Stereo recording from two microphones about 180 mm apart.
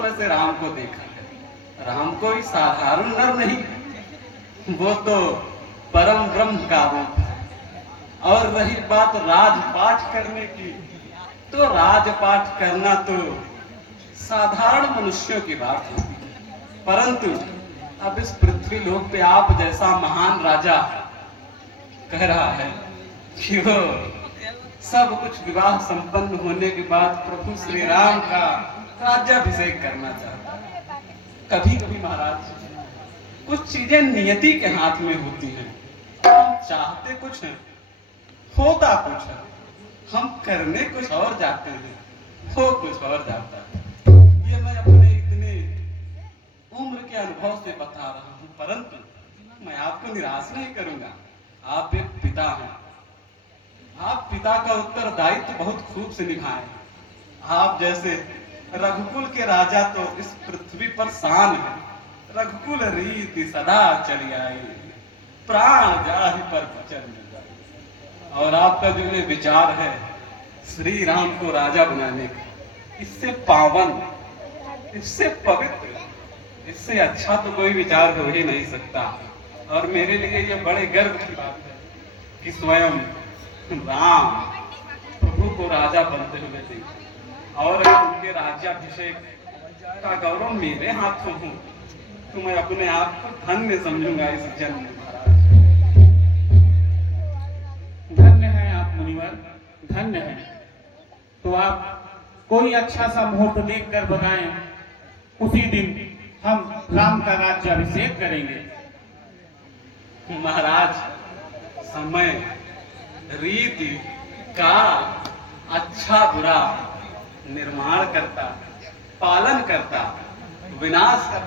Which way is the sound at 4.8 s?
50° left (ahead or behind).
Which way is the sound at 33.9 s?
50° left (ahead or behind).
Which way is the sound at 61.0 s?
50° left (ahead or behind).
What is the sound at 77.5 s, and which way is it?
A man's voice, 30° left (ahead or behind).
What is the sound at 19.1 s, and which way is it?
A man's voice, 50° left (ahead or behind).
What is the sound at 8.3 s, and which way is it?
A man's voice, 50° left (ahead or behind).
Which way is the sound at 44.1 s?
50° left (ahead or behind).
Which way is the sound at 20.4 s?
45° left (ahead or behind).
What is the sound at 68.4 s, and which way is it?
Speech, 50° left (ahead or behind).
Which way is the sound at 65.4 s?
50° left (ahead or behind).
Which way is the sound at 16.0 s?
50° left (ahead or behind).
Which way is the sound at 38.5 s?
50° left (ahead or behind).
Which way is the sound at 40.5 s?
50° left (ahead or behind).